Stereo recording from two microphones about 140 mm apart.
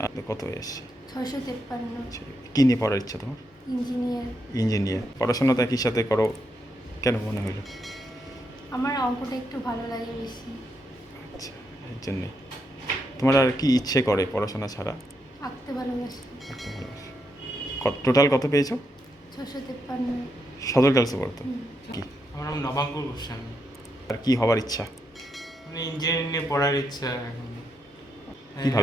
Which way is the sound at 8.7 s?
25° left (ahead or behind).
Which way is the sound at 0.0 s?
20° left (ahead or behind).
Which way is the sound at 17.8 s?
25° left (ahead or behind).